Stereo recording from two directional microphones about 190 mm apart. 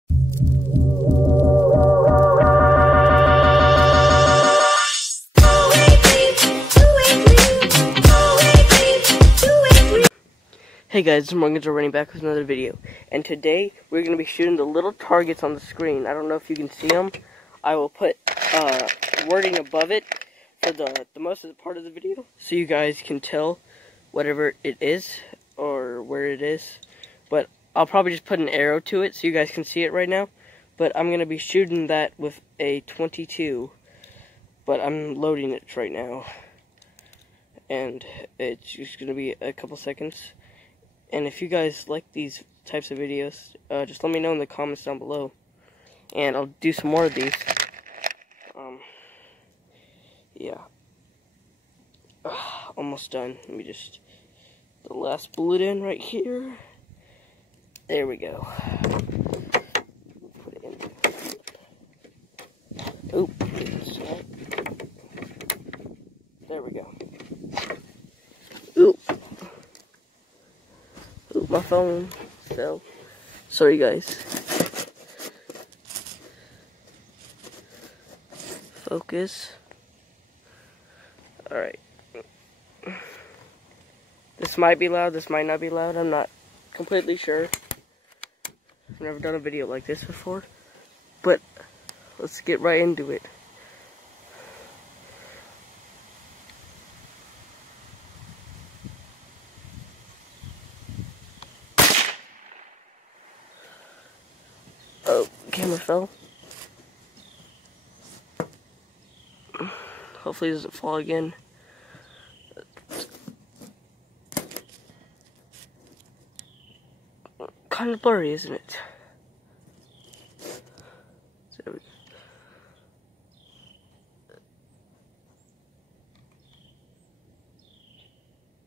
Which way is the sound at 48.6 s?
10° left (ahead or behind).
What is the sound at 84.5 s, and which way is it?
Speech, 10° left (ahead or behind).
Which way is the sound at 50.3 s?
10° left (ahead or behind).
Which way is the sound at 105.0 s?
10° left (ahead or behind).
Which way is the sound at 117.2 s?
5° left (ahead or behind).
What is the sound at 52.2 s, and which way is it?
Speech, 10° left (ahead or behind).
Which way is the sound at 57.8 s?
15° left (ahead or behind).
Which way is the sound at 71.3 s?
10° left (ahead or behind).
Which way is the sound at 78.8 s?
5° right (ahead or behind).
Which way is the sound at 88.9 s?
15° left (ahead or behind).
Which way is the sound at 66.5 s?
30° left (ahead or behind).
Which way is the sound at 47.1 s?
45° right (ahead or behind).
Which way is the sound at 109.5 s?
15° left (ahead or behind).